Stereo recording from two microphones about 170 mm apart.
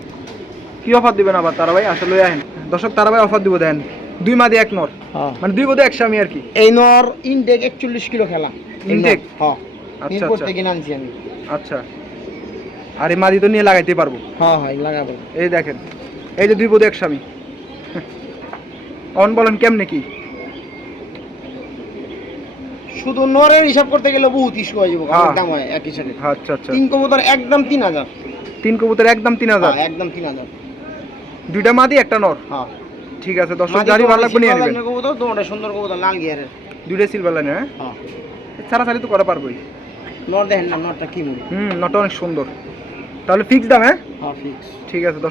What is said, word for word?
কি অফার দিবেন আবার তারা ভাই? আসলে আহেন দর্শক, তারা ভাই অফার দিব দেন দুই মাদি এক নর, মানে দুই বোধে এক স্বামী আর কি। এই নর ইনটেক একচল্লিশ কিলো খেলা ইনটেক। হ্যাঁ আচ্ছা আচ্ছা কিনে আনছি আমি। আচ্ছা আর এই মাদি তো নিয়ে লাগাইতে পারবো? হ্যাঁ হ্যাঁ লাগাবো। এই দেখেন এই যে দুই বোধে এক স্বামী। অন বলেন কেমনে কি? শুধু নরের হিসাব করতে গেলে বহুত ইস্যু হয়ে যাবে, দাম হয় একই সাথে। আচ্ছা আচ্ছা তিন কবুতর একদম তিন হাজার। তিন কবুতর একদম তিন হাজার? হ্যাঁ একদম তিন হাজার। দুইটা মাদি একটা নর? হ্যাঁ ঠিক আছে দর্শক, গাড়ি ভালো লাগবে নিয়ে নেবেন। কবুতর দুটোটা সুন্দর কবুতর, লাল গিয়ারের দুইটা সিলভার লাইন। হ্যাঁ হ্যাঁ ছাড়া ছাড়ি তো করা পারবোই। নর দেখেন না নরটা কি মুড়ি? হুম নরটা অনেক সুন্দর। তাহলে ফিক্স দাম? হ্যাঁ হ্যাঁ ফিক্স। ঠিক আছে।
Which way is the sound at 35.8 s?
45° left (ahead or behind).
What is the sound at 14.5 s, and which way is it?
Speech, 65° left (ahead or behind).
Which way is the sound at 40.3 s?
65° left (ahead or behind).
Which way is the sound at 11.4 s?
10° right (ahead or behind).